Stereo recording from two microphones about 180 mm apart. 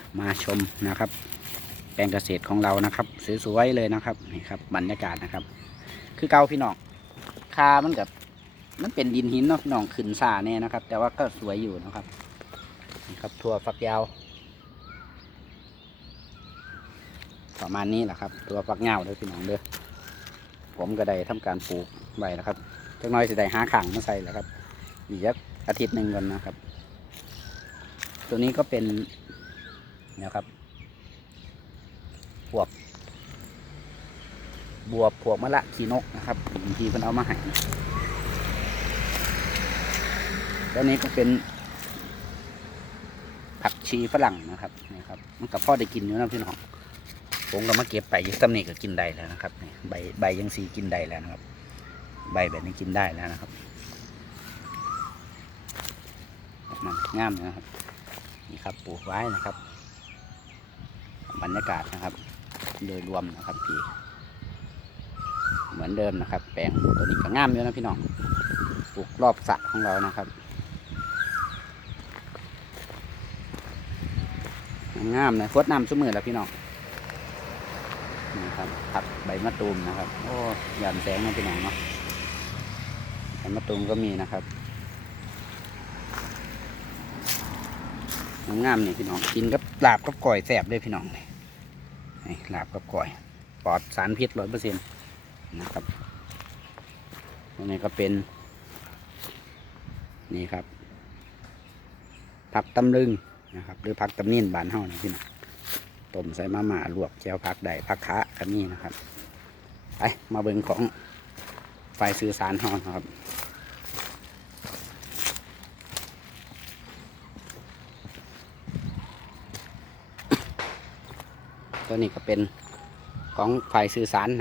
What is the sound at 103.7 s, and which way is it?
Speech, 10° right (ahead or behind).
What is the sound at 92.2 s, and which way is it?
Speech, centre (ahead or behind).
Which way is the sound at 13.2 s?
5° right (ahead or behind).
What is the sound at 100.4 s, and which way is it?
Speech, 10° right (ahead or behind).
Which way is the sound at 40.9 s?
10° right (ahead or behind).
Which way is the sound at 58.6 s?
5° right (ahead or behind).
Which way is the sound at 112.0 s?
10° right (ahead or behind).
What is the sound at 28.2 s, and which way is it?
Speech, 10° right (ahead or behind).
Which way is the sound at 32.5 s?
10° right (ahead or behind).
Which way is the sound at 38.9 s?
50° right (ahead or behind).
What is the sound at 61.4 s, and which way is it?
Speech, 5° right (ahead or behind).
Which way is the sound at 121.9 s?
5° right (ahead or behind).